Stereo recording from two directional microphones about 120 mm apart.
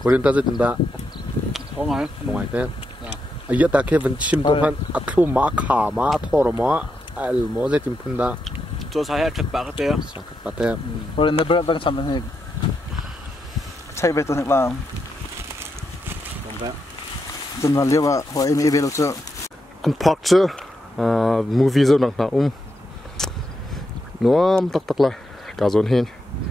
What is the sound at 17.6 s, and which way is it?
Speech, 25° left (ahead or behind).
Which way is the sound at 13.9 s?
25° left (ahead or behind).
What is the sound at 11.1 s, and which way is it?
Speech, 45° left (ahead or behind).